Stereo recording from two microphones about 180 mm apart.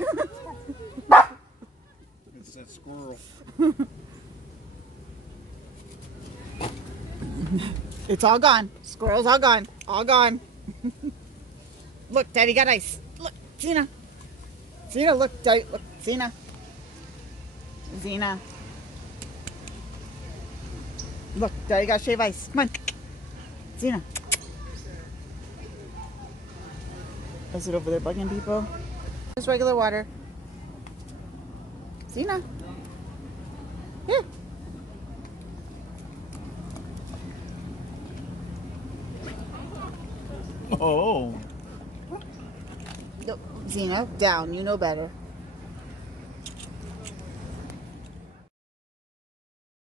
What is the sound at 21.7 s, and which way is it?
Speech, 45° left (ahead or behind).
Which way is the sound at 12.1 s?
40° right (ahead or behind).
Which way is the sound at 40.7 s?
50° left (ahead or behind).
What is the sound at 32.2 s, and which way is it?
Speech, 20° right (ahead or behind).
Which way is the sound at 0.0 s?
10° right (ahead or behind).